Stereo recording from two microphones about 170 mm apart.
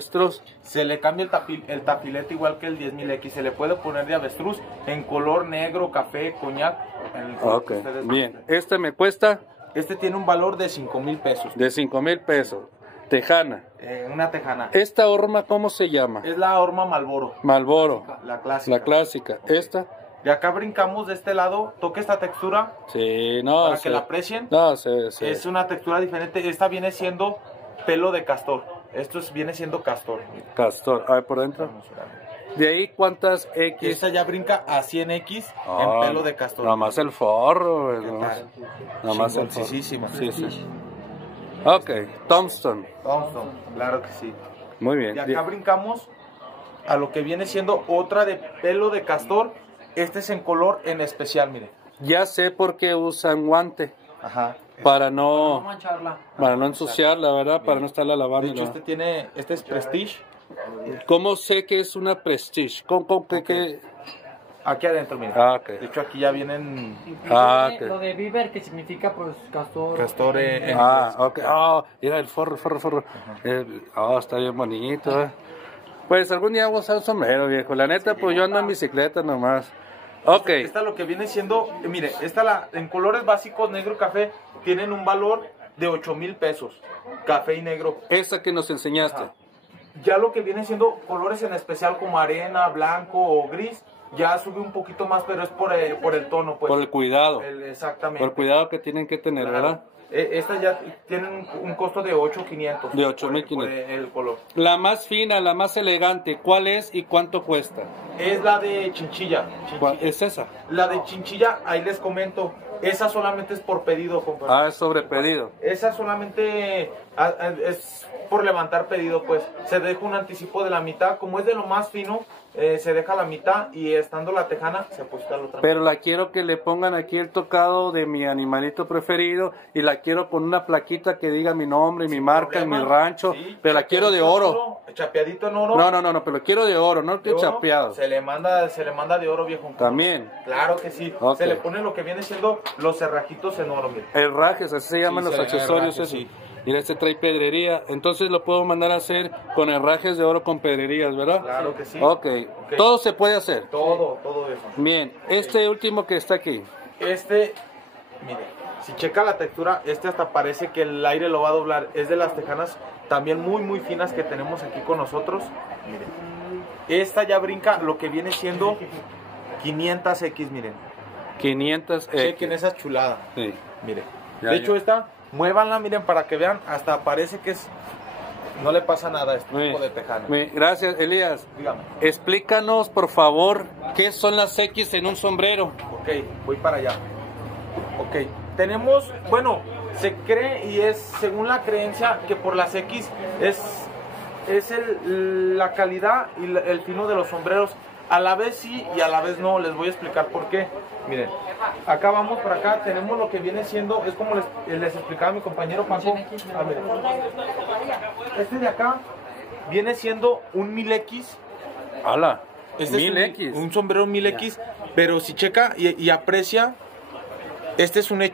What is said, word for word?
Se le cambia el, tapil, el tafilete igual que el diez mil equis, se le puede poner de avestruz en color negro, café, coñac. En el ok, bien. Van. Este me cuesta. Este tiene un valor de cinco mil pesos. De cinco mil pesos. Tejana. Eh, una tejana. ¿Esta horma cómo se llama? Es la horma Marlboro. Marlboro. La clásica. La clásica. Okay. Esta. Y acá brincamos de este lado, toque esta textura. Sí, no. Para se, que la aprecien. No, sí, sí. Es una textura diferente. Esta viene siendo pelo de castor. Esto es, viene siendo castor. Castor. A ver, por dentro. De ahí, ¿cuántas X? Esta ya brinca a cien X oh, en pelo de castor. Nada más el forro. Nada más, nada más el forro. Sí, sí. Ok, Thompson. Thompson, claro que sí. Muy bien. Y acá bien. brincamos a lo que viene siendo otra de pelo de castor. Este es en color en especial, mire. Ya sé por qué usan guante. Ajá. Para no, para no mancharla. Para no ensuciarla, ¿verdad? Bien. Para no estarla lavando. De hecho, este tiene, este es Prestige. ¿Cómo sé que es una Prestige? ¿Cómo, cómo okay. que, que... Aquí adentro, mira. Ah, okay. De hecho, aquí ya vienen... Ah, okay. Lo de Beaver, que significa, pues, castor. Castor en... en ah, ok. Ah, oh, mira el forro, forro, forro. Ah, eh, oh, está bien bonito, eh. Pues algún día vamos a usar un sombrero, viejo. La neta, sí, pues yo ando en bicicleta nomás. Ok. Esta lo que viene siendo... Mire, esta la, en colores básicos, negro, café, tienen un valor de ocho mil pesos. Café y negro. Esa que nos enseñaste. Ajá. Ya lo que viene siendo colores en especial como arena, blanco o gris... Ya sube un poquito más, pero es por el, por el tono, pues. Por el cuidado. El, exactamente. Por el cuidado que tienen que tener, claro. ¿verdad? Eh, Estas ya tienen un, un costo de ocho mil quinientos. De ocho mil quinientos. Por el, por el color. La más fina, la más elegante, ¿cuál es y cuánto cuesta? Es la de chinchilla. chinchilla. ¿Cuál es esa? La de chinchilla, ahí les comento. Esa solamente es por pedido, compadre. Ah, es sobre pedido. Esa solamente es por levantar pedido, pues. Se deja un anticipo de la mitad. Como es de lo más fino, eh, se deja la mitad y estando la tejana, se apuesta la otra. Pero la quiero que le pongan aquí el tocado de mi animalito preferido y la quiero con una plaquita que diga mi nombre, mi marca, mi rancho. Sí, pero la quiero de oro. oro. Chapeadito en oro. No, no, no, no, pero quiero de oro, no que chapeado. Se le manda, se le manda de oro, viejo. También. Claro que sí. Okay. Se le pone lo que viene siendo los cerrajitos en oro, mire. Herrajes, así se llaman sí, los accesorios. Herrajes, sí. Mira, este trae pedrería, entonces lo puedo mandar a hacer con herrajes de oro con pedrerías, ¿verdad? Claro que sí. Okay. ok, todo se puede hacer. Todo, todo eso. Bien, okay. Este último que está aquí. Este, mire, si checa la textura, este hasta parece que el aire lo va a doblar. Es de las tejanas también muy, muy finas que tenemos aquí con nosotros. Miren, esta ya brinca lo que viene siendo quinientas X, miren. quinientas X. Chequen esa chulada. Sí. Miren, ya, de hecho ya. esta... Muévanla, miren, para que vean, hasta parece que es, no le pasa nada a este muy, tipo de tejana. Muy, gracias, Elías. Dígame. Explícanos, por favor, qué son las X en un sombrero. Ok, voy para allá. Ok, tenemos, bueno, se cree y es según la creencia que por las X es, es el, la calidad y la, el fino de los sombreros. A la vez sí y a la vez no, les voy a explicar por qué. Miren, acá vamos por acá, tenemos lo que viene siendo, es como les, les explicaba mi compañero Paco. Ah, miren. Este de acá viene siendo un mil X. ¡Hala! Este mil es un, X. Un sombrero mil X, pero si checa y, y aprecia, este es un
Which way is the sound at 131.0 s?
20° left (ahead or behind).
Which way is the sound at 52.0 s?
20° left (ahead or behind).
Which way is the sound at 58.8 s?
35° right (ahead or behind).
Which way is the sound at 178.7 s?
20° left (ahead or behind).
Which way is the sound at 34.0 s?
40° left (ahead or behind).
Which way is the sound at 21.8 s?
5° right (ahead or behind).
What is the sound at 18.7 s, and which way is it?
Speech, 35° left (ahead or behind).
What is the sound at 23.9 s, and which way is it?
Speech, centre (ahead or behind).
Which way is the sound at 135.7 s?
20° left (ahead or behind).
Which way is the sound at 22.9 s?
40° left (ahead or behind).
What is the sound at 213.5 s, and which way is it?
A man's voice, 50° right (ahead or behind).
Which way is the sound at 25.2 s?
Centre (ahead or behind).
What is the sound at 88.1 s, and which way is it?
Speech, 25° left (ahead or behind).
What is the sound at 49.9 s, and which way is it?
Speech, 15° right (ahead or behind).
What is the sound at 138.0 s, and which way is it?
Speech, centre (ahead or behind).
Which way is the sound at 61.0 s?
40° left (ahead or behind).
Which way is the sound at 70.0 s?
55° right (ahead or behind).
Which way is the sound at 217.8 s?
75° right (ahead or behind).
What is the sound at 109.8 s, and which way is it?
Speech, 40° left (ahead or behind).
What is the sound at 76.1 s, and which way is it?
Speech, 15° left (ahead or behind).